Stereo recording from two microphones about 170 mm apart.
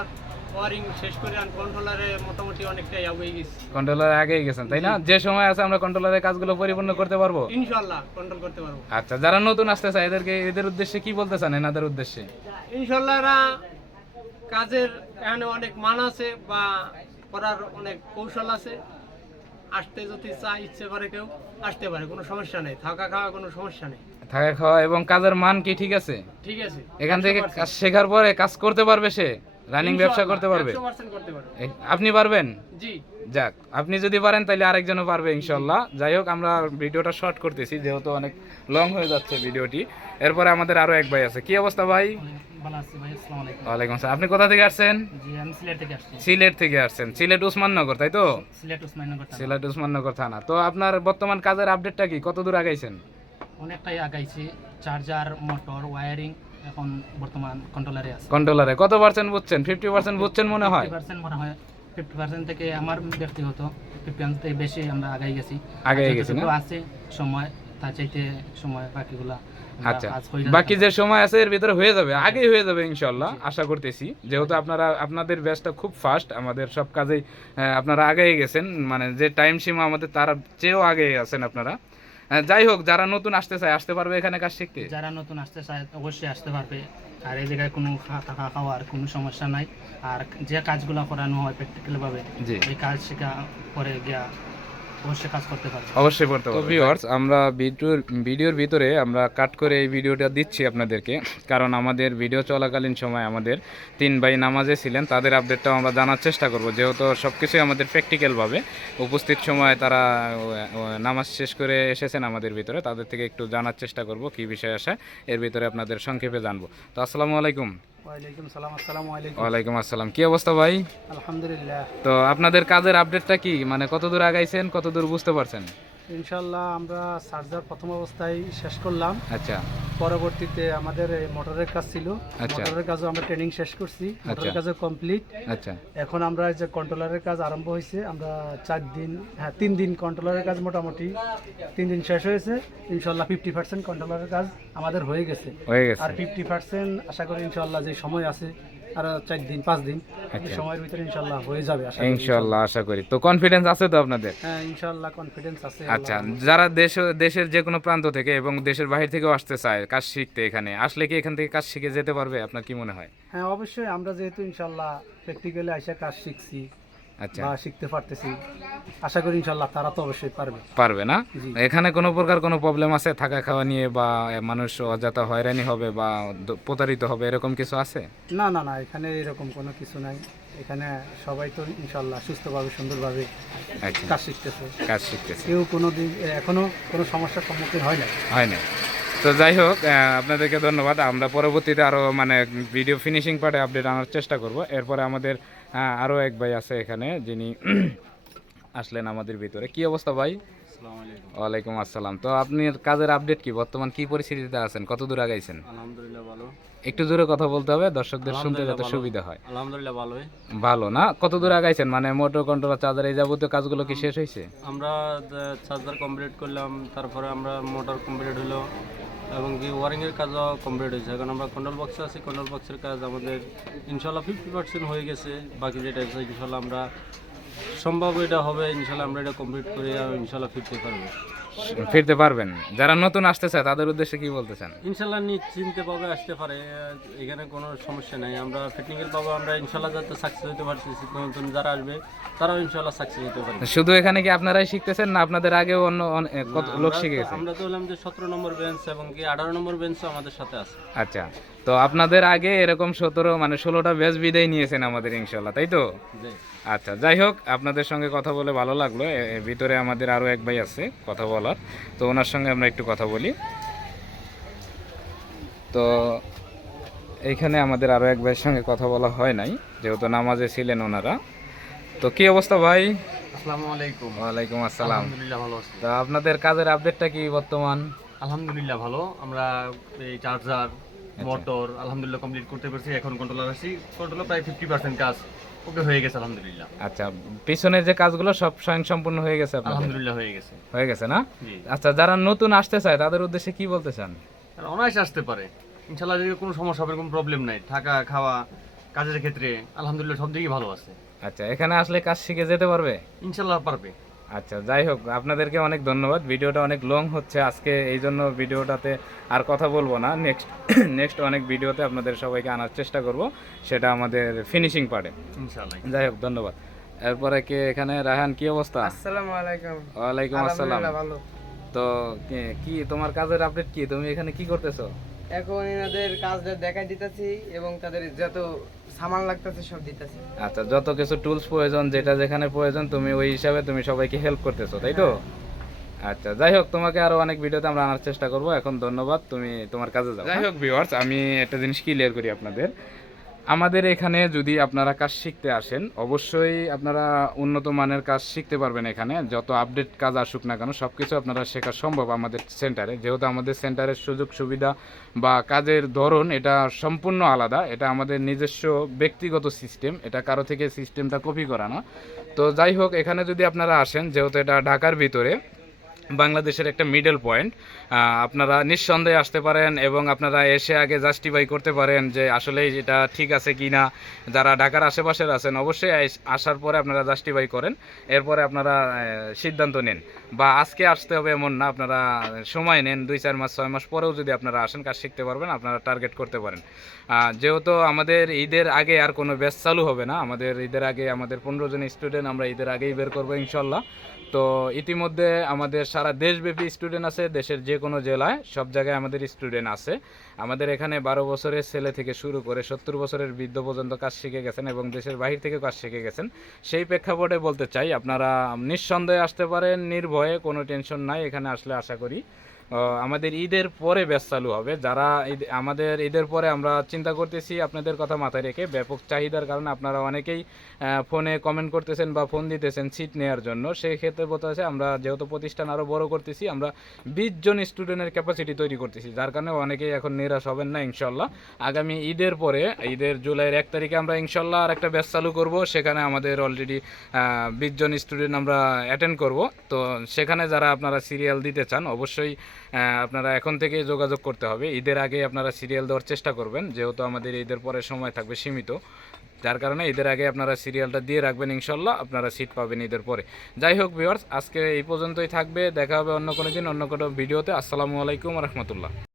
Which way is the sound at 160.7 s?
Centre (ahead or behind).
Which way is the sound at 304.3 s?
10° right (ahead or behind).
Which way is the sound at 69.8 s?
Centre (ahead or behind).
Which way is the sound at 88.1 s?
10° right (ahead or behind).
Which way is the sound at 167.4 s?
10° right (ahead or behind).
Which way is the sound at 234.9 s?
25° right (ahead or behind).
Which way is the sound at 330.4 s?
5° right (ahead or behind).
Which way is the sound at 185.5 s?
10° right (ahead or behind).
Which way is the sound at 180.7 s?
10° right (ahead or behind).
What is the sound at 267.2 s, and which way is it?
A man's voice, 5° left (ahead or behind).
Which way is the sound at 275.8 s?
10° right (ahead or behind).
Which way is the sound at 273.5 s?
15° right (ahead or behind).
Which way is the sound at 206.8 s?
Centre (ahead or behind).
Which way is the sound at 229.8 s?
5° right (ahead or behind).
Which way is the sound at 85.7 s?
5° right (ahead or behind).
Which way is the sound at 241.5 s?
25° right (ahead or behind).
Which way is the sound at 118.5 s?
15° right (ahead or behind).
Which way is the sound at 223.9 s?
5° right (ahead or behind).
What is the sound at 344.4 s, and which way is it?
Speech, 10° left (ahead or behind).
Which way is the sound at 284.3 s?
5° right (ahead or behind).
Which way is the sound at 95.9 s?
5° left (ahead or behind).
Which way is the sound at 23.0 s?
Centre (ahead or behind).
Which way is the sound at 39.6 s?
Centre (ahead or behind).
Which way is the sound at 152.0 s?
10° left (ahead or behind).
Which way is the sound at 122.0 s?
10° left (ahead or behind).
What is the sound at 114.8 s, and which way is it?
Speech, centre (ahead or behind).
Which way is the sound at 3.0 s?
5° right (ahead or behind).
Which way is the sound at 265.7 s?
Centre (ahead or behind).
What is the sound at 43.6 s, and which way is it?
Speech, 5° left (ahead or behind).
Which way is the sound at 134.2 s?
5° left (ahead or behind).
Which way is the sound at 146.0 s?
5° right (ahead or behind).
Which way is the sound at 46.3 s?
5° left (ahead or behind).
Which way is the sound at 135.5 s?
5° left (ahead or behind).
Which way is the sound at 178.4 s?
10° right (ahead or behind).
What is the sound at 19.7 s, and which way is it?
A man's voice, centre (ahead or behind).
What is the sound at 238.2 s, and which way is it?
Speech, 25° right (ahead or behind).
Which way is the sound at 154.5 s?
10° right (ahead or behind).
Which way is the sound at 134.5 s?
10° right (ahead or behind).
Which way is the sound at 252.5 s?
5° left (ahead or behind).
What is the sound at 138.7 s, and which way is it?
A man's voice, 5° right (ahead or behind).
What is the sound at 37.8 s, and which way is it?
A man's voice, 20° right (ahead or behind).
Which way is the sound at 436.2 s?
Centre (ahead or behind).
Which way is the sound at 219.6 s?
5° right (ahead or behind).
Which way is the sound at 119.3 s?
5° left (ahead or behind).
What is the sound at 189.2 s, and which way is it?
Speech, centre (ahead or behind).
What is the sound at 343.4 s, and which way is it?
A man's voice, 10° left (ahead or behind).